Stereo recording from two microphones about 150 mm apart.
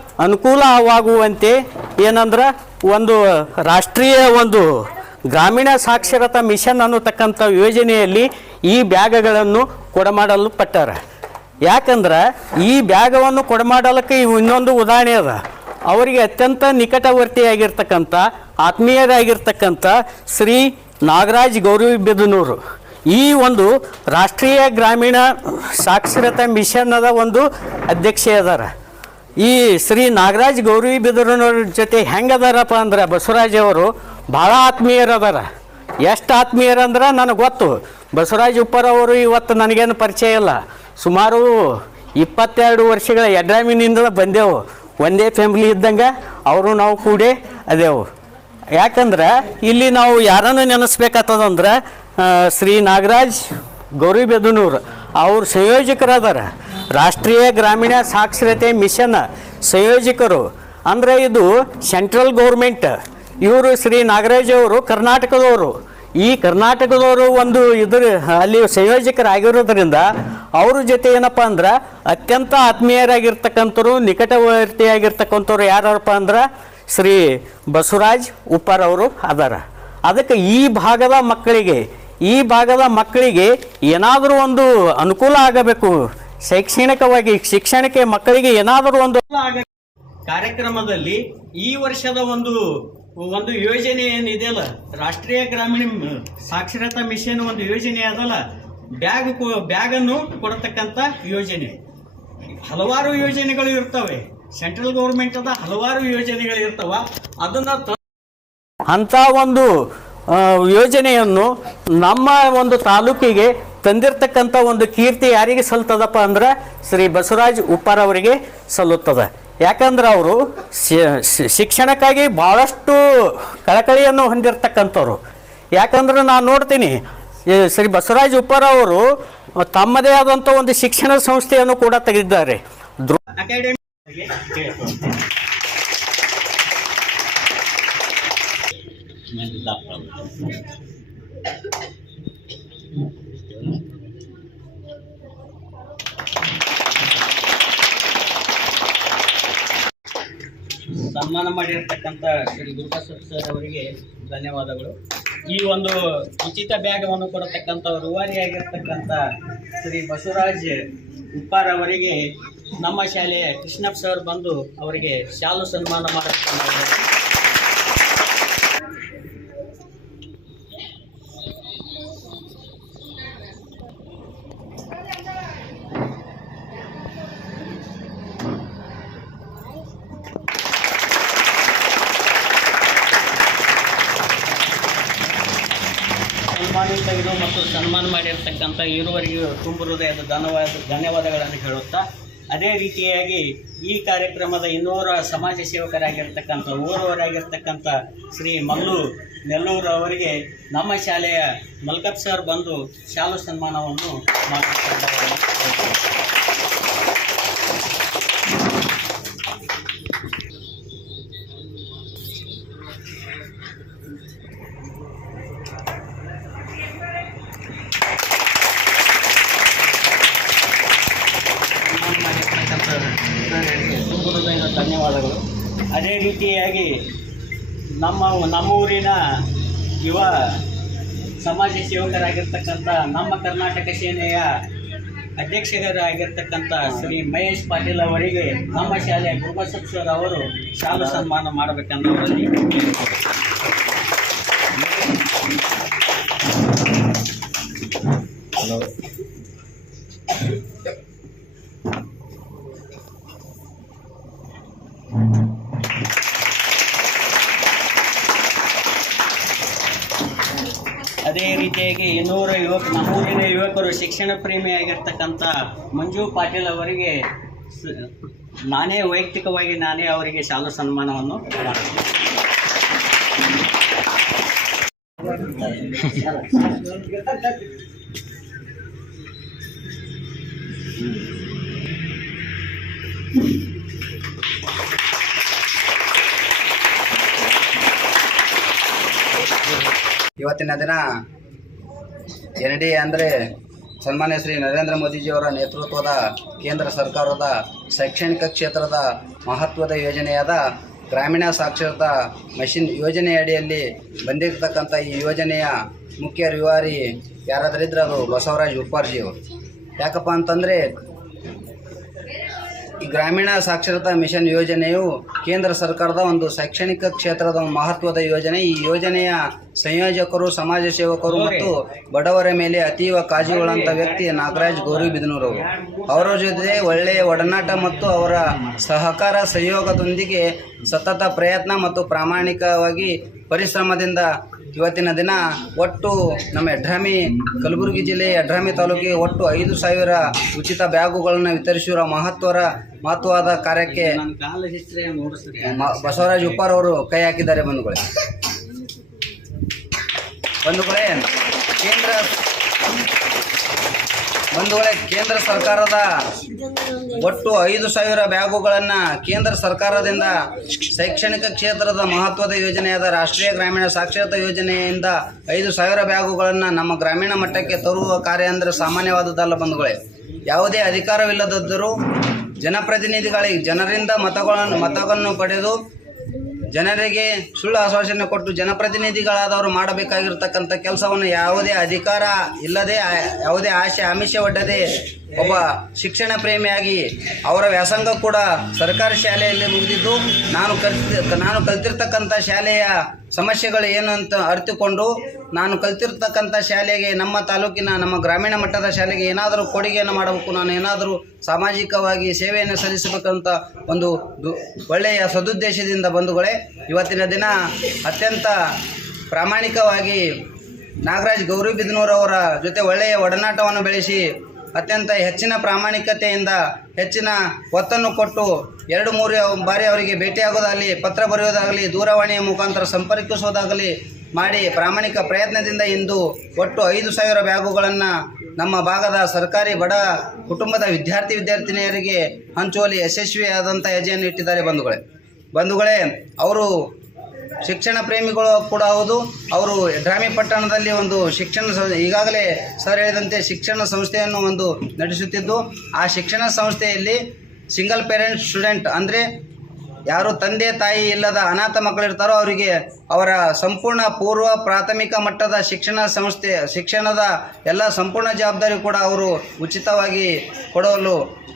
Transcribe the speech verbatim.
ಅನುಕೂಲವಾಗುವಂತೆ ಏನಂದ್ರೆ ಒಂದು ರಾಷ್ಟ್ರೀಯ ಒಂದು ಗ್ರಾಮೀಣ ಸಾಕ್ಷರತಾ ಮಿಷನ್ ಅನ್ನತಕ್ಕಂಥ ಯೋಜನೆಯಲ್ಲಿ ಈ ಬ್ಯಾಗ್ಗಳನ್ನು ಕೊಡಮಾಡಲು ಪಟ್ಟಾರ. ಯಾಕಂದ್ರೆ ಈ ಬ್ಯಾಗವನ್ನು ಕೊಡಮಾಡಲಿಕ್ಕೆ ಇನ್ನೊಂದು ಉದಾಹರಣೆ ಅದ. ಅವರಿಗೆ ಅತ್ಯಂತ ನಿಕಟವರ್ತಿಯಾಗಿರ್ತಕ್ಕಂಥ ಆತ್ಮೀಯರಾಗಿರ್ತಕ್ಕಂಥ ಶ್ರೀ ನಾಗರಾಜ್ ಗೌರಿಬಿದನೂರು ಈ ಒಂದು ರಾಷ್ಟ್ರೀಯ ಗ್ರಾಮೀಣ ಸಾಕ್ಷರತಾ ಮಿಷನ್ನದ ಒಂದು ಅಧ್ಯಕ್ಷೆ ಅದಾರ. ಈ ಶ್ರೀ ನಾಗರಾಜ್ ಗೌರಿಬಿದನೂರ ಜೊತೆ ಹೆಂಗದಾರಪ್ಪ ಅಂದ್ರೆ ಬಸವರಾಜ್ ಅವರು ಭಾಳ ಆತ್ಮೀಯರದಾರ. ಎಷ್ಟು ಆತ್ಮೀಯರಂದ್ರೆ ನನಗೆ ಗೊತ್ತು. ಬಸವರಾಜ್ ಉಪ್ಪರವರು ಇವತ್ತು ನನಗೇನು ಪರಿಚಯ ಇಲ್ಲ. ಸುಮಾರು ಇಪ್ಪತ್ತೆರಡು ವರ್ಷಗಳ ಯಡ್ರಾಮಿನಿಂದ ಬಂದೆವು. ಒಂದೇ ಫ್ಯಾಮಿಲಿ ಇದ್ದಂಗೆ ಅವರು ನಾವು ಕೂಡಿ ಅದೇವು. ಯಾಕಂದ್ರೆ ಇಲ್ಲಿ ನಾವು ಯಾರನ್ನು ನೆನೆಸ್ಬೇಕಾಗ್ತದಂದ್ರೆ ಶ್ರೀ ನಾಗರಾಜ್ ಗೌರಿಬಿದನೂರು ಅವ್ರ ಸಂಯೋಜಕರದಾರ. ರಾಷ್ಟ್ರೀಯ ಗ್ರಾಮೀಣ ಸಾಕ್ಷರತೆ ಮಿಷನ್ ಸಂಯೋಜಕರು ಅಂದರೆ ಇದು ಸೆಂಟ್ರಲ್ ಗೌರ್ಮೆಂಟ್. ಇವರು ಶ್ರೀ ನಾಗರಾಜ್ ಅವರು ಕರ್ನಾಟಕದವರು. ಈ ಕರ್ನಾಟಕದವರು ಒಂದು ಇದ್ರ ಅಲ್ಲಿ ಸಂಯೋಜಕರಾಗಿರೋದ್ರಿಂದ ಅವ್ರ ಜೊತೆ ಏನಪ್ಪ ಅಂದ್ರೆ ಅತ್ಯಂತ ಆತ್ಮೀಯರಾಗಿರ್ತಕ್ಕಂಥವ್ರು ನಿಕಟವರ್ತಿಯಾಗಿರ್ತಕ್ಕಂಥವ್ರು ಯಾರಪ್ಪ ಅಂದ್ರೆ ಶ್ರೀ ಬಸವರಾಜ್ ಉಪ್ಪಾರ್ ಅವರು ಅದಾರ. ಅದಕ್ಕೆ ಈ ಭಾಗದ ಮಕ್ಕಳಿಗೆ ಈ ಭಾಗದ ಮಕ್ಕಳಿಗೆ ಏನಾದರೂ ಒಂದು ಅನುಕೂಲ ಆಗಬೇಕು, ಶೈಕ್ಷಣಿಕವಾಗಿ ಶಿಕ್ಷಣಕ್ಕೆ ಮಕ್ಕಳಿಗೆ ಏನಾದರೂ ಒಂದು ಕಾರ್ಯಕ್ರಮದಲ್ಲಿ ಈ ವರ್ಷದ ಒಂದು ಒಂದು ಯೋಜನೆ ಏನಿದೆಯಲ್ಲ ರಾಷ್ಟ್ರೀಯ ಗ್ರಾಮೀಣ ಸಾಕ್ಷರತಾ ಮಿಷನ್ ಒಂದು ಯೋಜನೆ ಅದಲ್ಲ, ಬ್ಯಾಗ್ ಬ್ಯಾಗನ್ನು ಕೊಡತಕ್ಕಂಥ ಯೋಜನೆ. ಹಲವಾರು ಯೋಜನೆಗಳು ಇರ್ತವೆ, ಸೆಂಟ್ರಲ್ ಗೌರ್ಮೆಂಟ್ ಅದ ಹಲವಾರು ಯೋಜನೆಗಳು ಇರ್ತವ. ಅದನ್ನ ಅಂತ ಒಂದು ಯೋಜನೆಯನ್ನು ನಮ್ಮ ಒಂದು ತಾಲೂಕಿಗೆ ತಂದಿರತಕ್ಕಂಥ ಒಂದು ಕೀರ್ತಿ ಯಾರಿಗೆ ಸಲ್ಲುತ್ತದಪ್ಪ ಅಂದ್ರೆ ಶ್ರೀ ಬಸವರಾಜ್ ಉಪ್ಪಾರ್ ಅವರಿಗೆ ಸಲ್ಲುತ್ತದೆ. ಯಾಕಂದ್ರೆ ಅವರು ಶಿಕ್ಷಣಕ್ಕಾಗಿ ಭಾಳಷ್ಟು ಕಳಕಳಿಯನ್ನು ಹೊಂದಿರತಕ್ಕಂಥವ್ರು. ಯಾಕಂದ್ರೆ ನಾನು ನೋಡ್ತೀನಿ ಶ್ರೀ ಬಸವರಾಜ್ ಉಪ್ಪಾರ್ ಅವರು ತಮ್ಮದೇ ಆದಂಥ ಒಂದು ಶಿಕ್ಷಣ ಸಂಸ್ಥೆಯನ್ನು ಕೂಡ ತೆಗೆದಿದ್ದಾರೆ. ಅಕಾಡೆಮಿ ಸನ್ಮಾನ ಮಾಡಿರ್ತಕ್ಕಂಥ ಶ್ರೀ ಗುರುಬಸವ ಸರ್ ಅವರಿಗೆ ಧನ್ಯವಾದಗಳು. ಈ ಒಂದು ಉಚಿತ ಬ್ಯಾಗವನ್ನು ಕೊಡತಕ್ಕಂಥ ರೂವಾರಿಯಾಗಿರ್ತಕ್ಕಂಥ ಶ್ರೀ ಬಸವರಾಜ್ ಉಪ್ಪಾರ್ ಅವರಿಗೆ ನಮ್ಮ ಶಾಲೆಯ ಕೃಷ್ಣಪ್ಪ ಸರ್ ಬಂದು ಅವರಿಗೆ ಶಾಲು ಸನ್ಮಾನ ಮಾಡತಕ್ಕಂಥ ಸನ್ಮಾನ ತೆಗೆದು ಮತ್ತು ಸನ್ಮಾನ ಮಾಡಿರ್ತಕ್ಕಂಥ ಇರುವರಿಗೂ ತುಂಬ ಹೃದಯದ ಧನ್ಯವಾದ ಧನ್ಯವಾದಗಳನ್ನು ಹೇಳುತ್ತಾ, ಅದೇ ರೀತಿಯಾಗಿ ಈ ಕಾರ್ಯಕ್ರಮದ ಇನ್ನೂರ ಸಮಾಜ ಸೇವಕರಾಗಿರ್ತಕ್ಕಂಥ ಊರವರಾಗಿರ್ತಕ್ಕಂಥ ಶ್ರೀ ಮಲ್ಲು ನೆಲ್ಲೂರು ಅವರಿಗೆ ನಮ್ಮ ಶಾಲೆಯ ಮಲ್ಕಪ್ ಸರ್ ಬಂದು ಶಾಲು ಸನ್ಮಾನವನ್ನು ಮಾಡಿದ್ದಾರೆ. ಧನ್ಯವಾದಗಳು. ಅದೇ ರೀತಿಯಾಗಿ ನಮ್ಮ ನಮ್ಮ ಊರಿನ ಯುವ ಸಮಾಜ ಸೇವಕರಾಗಿರ್ತಕ್ಕಂಥ ನಮ್ಮ ಕರ್ನಾಟಕ ಸೇನೆಯ ಅಧ್ಯಕ್ಷರಾಗಿರ್ತಕ್ಕಂಥ ಶ್ರೀ ಮಹೇಶ್ ಪಾಟೀಲ್ ಅವರಿಗೆ ನಮ್ಮ ಶಾಲೆಯ ಗುರುಬಸವ ಸರ್ ಅವರು ಶಾಲು ಸನ್ಮಾನ ಮಾಡಬೇಕನ್ನೋರಲ್ಲಿ ಹಲೋ ಅದೇ ರೀತಿಯಾಗಿ ಇನ್ನೂರ ಯುವಕ ನಮ್ಮೂರಿನ ಯುವಕರು ಶಿಕ್ಷಣ ಪ್ರೇಮಿಯಾಗಿರ್ತಕ್ಕಂಥ ಮಂಜು ಪಾಟೀಲ್ ಅವರಿಗೆ ನಾನೇ ವೈಯಕ್ತಿಕವಾಗಿ ನಾನೇ ಅವರಿಗೆ ಶಾಲು ಸನ್ಮಾನವನ್ನು ಮಾಡ್ತೀನಿ. ಇವತ್ತಿನ ದಿನ ಎನ್ ಡಿ ಎ ಅಂದರೆ ಸನ್ಮಾನ್ಯ ಶ್ರೀ ನರೇಂದ್ರ ಮೋದಿಜಿಯವರ ನೇತೃತ್ವದ ಕೇಂದ್ರ ಸರ್ಕಾರದ ಶೈಕ್ಷಣಿಕ ಕ್ಷೇತ್ರದ ಮಹತ್ವದ ಯೋಜನೆಯಾದ ಗ್ರಾಮೀಣ ಸಾಕ್ಷರತಾ ಮಿಷನ್ ಯೋಜನೆಯಡಿಯಲ್ಲಿ ಬಂದಿರತಕ್ಕಂಥ ಈ ಯೋಜನೆಯ ಮುಖ್ಯ ರೂವಾರಿ ಯಾರಾದರಿದ್ರೆ ಅದು ಬಸವರಾಜ್ ಉಪ್ಪಾರ್ಜಿಯವರು. ಯಾಕಪ್ಪ ಅಂತಂದರೆ ಈ ಗ್ರಾಮೀಣ ಸಾಕ್ಷರತಾ ಮಿಷನ್ ಯೋಜನೆಯು ಕೇಂದ್ರ ಸರ್ಕಾರದ ಒಂದು ಶೈಕ್ಷಣಿಕ ಕ್ಷೇತ್ರದ ಮಹತ್ವದ ಯೋಜನೆ. ಈ ಯೋಜನೆಯ ಸಂಯೋಜಕರು ಸಮಾಜ ಸೇವಕರು ಮತ್ತು ಬಡವರ ಮೇಲೆ ಅತೀವ ಕಾಳಜಿಯುಳ್ಳಂಥ ವ್ಯಕ್ತಿ ನಾಗರಾಜ್ ಗೌರಿಬಿದನೂರವರು. ಅವರ ಜೊತೆ ಒಳ್ಳೆಯ ಒಡನಾಟ ಮತ್ತು ಅವರ ಸಹಕಾರ ಸಹಯೋಗದೊಂದಿಗೆ ಸತತ ಪ್ರಯತ್ನ ಮತ್ತು ಪ್ರಾಮಾಣಿಕವಾಗಿ ಪರಿಶ್ರಮದಿಂದ ಇವತ್ತಿನ ದಿನ ಒಟ್ಟು ನಮ್ಮ ಯಡ್ರಾಮಿ ಕಲಬುರಗಿ ಜಿಲ್ಲೆಯ ಯಡ್ರಾಮಿ ತಾಲೂಕಿಗೆ ಒಟ್ಟು ಐದು ಸಾವಿರ ಉಚಿತ ಬ್ಯಾಗುಗಳನ್ನು ವಿತರಿಸಿರುವ ಮಹತ್ವರ ಮಹತ್ವವಾದ ಕಾರ್ಯಕ್ಕೆ ಬಸವರಾಜ್ ಉಪ್ಪಾರ್ ಅವರು ಕೈ ಹಾಕಿದ್ದಾರೆ. ಬಂಧುಗಳೇ ಬಂಧುಗಳೇ ಕೇಂದ್ರ ಬಂಧುಗಳೇ ಕೇಂದ್ರ ಸರ್ಕಾರದ ಒಟ್ಟು ಐದು ಸಾವಿರ ಬ್ಯಾಗುಗಳನ್ನು ಕೇಂದ್ರ ಸರ್ಕಾರದಿಂದ ಶೈಕ್ಷಣಿಕ ಕ್ಷೇತ್ರದ ಮಹತ್ವದ ಯೋಜನೆಯಾದ ರಾಷ್ಟ್ರೀಯ ಗ್ರಾಮೀಣ ಸಾಕ್ಷರತಾ ಯೋಜನೆಯಿಂದ ಐದು ಸಾವಿರ ಬ್ಯಾಗುಗಳನ್ನು ನಮ್ಮ ಗ್ರಾಮೀಣ ಮಟ್ಟಕ್ಕೆ ತರುವ ಕಾರ್ಯ ಅಂದರೆ ಸಾಮಾನ್ಯವಾದದ್ದಲ್ಲ. ಬಂಧುಗಳೇ, ಯಾವುದೇ ಅಧಿಕಾರವಿಲ್ಲದಿದ್ದರೂ ಜನಪ್ರತಿನಿಧಿಗಳಿಗೆ ಜನರಿಂದ ಮತಗಳನ್ನು ಮತವನ್ನು ಪಡೆದು ಜನರಿಗೆ ಸುಳ್ಳು ಆಶ್ವಾಸನೆ ಕೊಟ್ಟು ಜನಪ್ರತಿನಿಧಿಗಳಾದವರು ಮಾಡಬೇಕಾಗಿರ್ತಕ್ಕಂಥ ಕೆಲಸವನ್ನು ಯಾವುದೇ ಅಧಿಕಾರ ಇಲ್ಲದೆ ಯಾವುದೇ ಆಸೆ ಆಮಿಷ ಒಡ್ಡದೆ ಒಬ್ಬ ಶಿಕ್ಷಣ ಪ್ರೇಮಿಯಾಗಿ ಅವರ ವ್ಯಾಸಂಗ ಕೂಡ ಸರ್ಕಾರಿ ಶಾಲೆಯಲ್ಲಿ ಮುಗಿದಿದ್ದು ನಾನು ಕಲ್ತಿ ನಾನು ಕಲ್ತಿರ್ತಕ್ಕಂಥ ಶಾಲೆಯ ಸಮಸ್ಯೆಗಳು ಏನು ಅಂತ ಅರಿತುಕೊಂಡು ನಾನು ಕಲ್ತಿರ್ತಕ್ಕಂಥ ಶಾಲೆಗೆ ನಮ್ಮ ತಾಲೂಕಿನ ನಮ್ಮ ಗ್ರಾಮೀಣ ಮಟ್ಟದ ಶಾಲೆಗೆ ಏನಾದರೂ ಕೊಡುಗೆಯನ್ನು ಮಾಡಬೇಕು, ನಾನು ಏನಾದರೂ ಸಾಮಾಜಿಕವಾಗಿ ಸೇವೆಯನ್ನು ಸಲ್ಲಿಸಬೇಕಂತ ಒಂದು ಒಳ್ಳೆಯ ಸದುದ್ದೇಶದಿಂದ ಬಂಧುಗಳೇ ಇವತ್ತಿನ ದಿನ ಅತ್ಯಂತ ಪ್ರಾಮಾಣಿಕವಾಗಿ ನಾಗರಾಜ್ ಗೌರಿಬಿದನೂರವರ ಜೊತೆ ಒಳ್ಳೆಯ ಒಡನಾಟವನ್ನು ಬೆಳೆಸಿ ಅತ್ಯಂತ ಹೆಚ್ಚಿನ ಪ್ರಾಮಾಣಿಕತೆಯಿಂದ ಹೆಚ್ಚಿನ ಒತ್ತನ್ನು ಕೊಟ್ಟು ಎರಡು ಮೂರು ಬಾರಿ ಅವರಿಗೆ ಭೇಟಿಯಾಗೋದಾಗಲಿ, ಪತ್ರ ಬರೆಯೋದಾಗಲಿ, ದೂರವಾಣಿಯ ಮುಖಾಂತರ ಸಂಪರ್ಕಿಸೋದಾಗಲಿ ಮಾಡಿ ಪ್ರಾಮಾಣಿಕ ಪ್ರಯತ್ನದಿಂದ ಇಂದು ಒಟ್ಟು ಐದು ಸಾವಿರ ಬ್ಯಾಗುಗಳನ್ನು ನಮ್ಮ ಭಾಗದ ಸರ್ಕಾರಿ ಬಡ ಕುಟುಂಬದ ವಿದ್ಯಾರ್ಥಿ ವಿದ್ಯಾರ್ಥಿನಿಯರಿಗೆ ಹಂಚುವಲ್ಲಿ ಯಶಸ್ವಿಯಾದಂಥ ಹೆಜ್ಜೆಯನ್ನು ಇಟ್ಟಿದ್ದಾರೆ. ಬಂಧುಗಳೇ ಬಂಧುಗಳೇ ಅವರು ಶಿಕ್ಷಣ ಪ್ರೇಮಿಗಳು ಕೂಡ ಹೌದು. ಅವರು ಯಡ್ರಾಮಿ ಪಟ್ಟಣದಲ್ಲಿ ಒಂದು ಶಿಕ್ಷಣ ಈಗಾಗಲೇ ಸರ್ ಹೇಳಿದಂತೆ ಶಿಕ್ಷಣ ಸಂಸ್ಥೆಯನ್ನು ಒಂದು ನಡೆಸುತ್ತಿದ್ದು ಆ ಶಿಕ್ಷಣ ಸಂಸ್ಥೆಯಲ್ಲಿ ಸಿಂಗಲ್ ಪೇರೆಂಟ್ ಸ್ಟೂಡೆಂಟ್ ಅಂದರೆ ಯಾರು ತಂದೆ ತಾಯಿ ಇಲ್ಲದ ಅನಾಥ ಮಕ್ಕಳಿರ್ತಾರೋ ಅವರಿಗೆ ಅವರ ಸಂಪೂರ್ಣ ಪೂರ್ವ ಪ್ರಾಥಮಿಕ ಮಟ್ಟದ ಶಿಕ್ಷಣ ಸಂಸ್ಥೆ ಶಿಕ್ಷಣದ ಎಲ್ಲ ಸಂಪೂರ್ಣ ಜವಾಬ್ದಾರಿ ಕೂಡ ಅವರು ಉಚಿತವಾಗಿ ಕೊಡಲು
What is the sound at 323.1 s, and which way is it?
A man's voice, 15° right (ahead or behind).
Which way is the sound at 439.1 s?
15° right (ahead or behind).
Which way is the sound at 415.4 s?
15° right (ahead or behind).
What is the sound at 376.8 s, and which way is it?
A man's voice, 10° right (ahead or behind).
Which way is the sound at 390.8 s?
15° right (ahead or behind).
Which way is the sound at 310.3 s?
15° right (ahead or behind).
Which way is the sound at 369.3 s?
5° right (ahead or behind).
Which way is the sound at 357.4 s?
10° right (ahead or behind).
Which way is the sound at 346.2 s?
15° right (ahead or behind).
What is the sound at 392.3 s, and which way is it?
A man's voice, 10° right (ahead or behind).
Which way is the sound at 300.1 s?
10° right (ahead or behind).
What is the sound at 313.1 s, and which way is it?
Speech, 15° right (ahead or behind).